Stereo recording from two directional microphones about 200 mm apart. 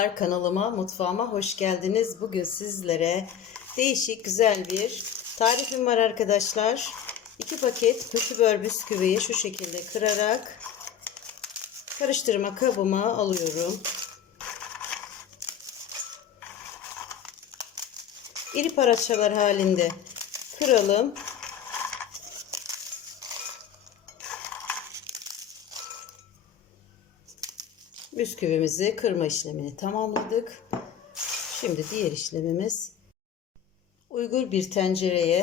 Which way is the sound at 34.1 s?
35° left (ahead or behind).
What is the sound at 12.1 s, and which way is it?
Speech, 40° left (ahead or behind).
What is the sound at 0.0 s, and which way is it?
Speech, 40° left (ahead or behind).